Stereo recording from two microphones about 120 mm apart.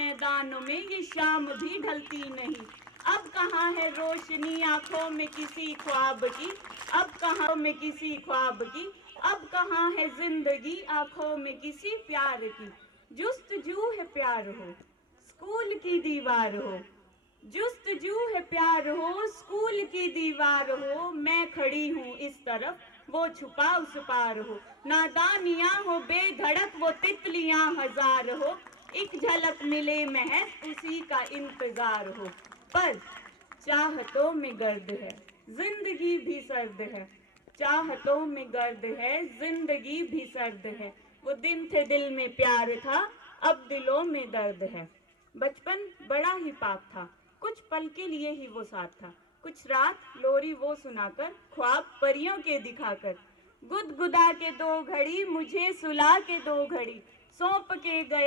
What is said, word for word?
मैदानों में ये शाम भी ढलती नहीं। अब कहाँ है रोशनी आंखों में किसी ख्वाब की, अब कहाँ में किसी ख्वाब की, अब कहाँ है जिंदगी आंखों में किसी प्यार की। जुस्तजू है प्यार हो स्कूल की दीवार हो, जुस्तजू है प्यार हो स्कूल की दीवार हो। मैं खड़ी हूँ इस तरफ वो छुपा उस पार हो। नादानियाँ हो बेधड़क वो तितलियाँ हजार हो, एक झलक मिले महज उसी का इंतजार हो। पर चाहतों में गर्द है जिंदगी भी सर्द है, चाहतों में गर्द है जिंदगी भी सर्द है। वो दिन थे दिल में प्यार था अब दिलों में दर्द है। बचपन बड़ा ही पाक था कुछ पल के लिए ही वो साथ था, कुछ रात लोरी वो सुनाकर ख्वाब परियों के दिखाकर। गुदगुदा के दो घड़ी मुझे सुला के दो घड़ी सौंप के गए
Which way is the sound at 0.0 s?
45° left (ahead or behind).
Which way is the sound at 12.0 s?
45° left (ahead or behind).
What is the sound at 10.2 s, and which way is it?
A woman's voice, 30° left (ahead or behind).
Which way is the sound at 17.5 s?
40° left (ahead or behind).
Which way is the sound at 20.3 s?
40° left (ahead or behind).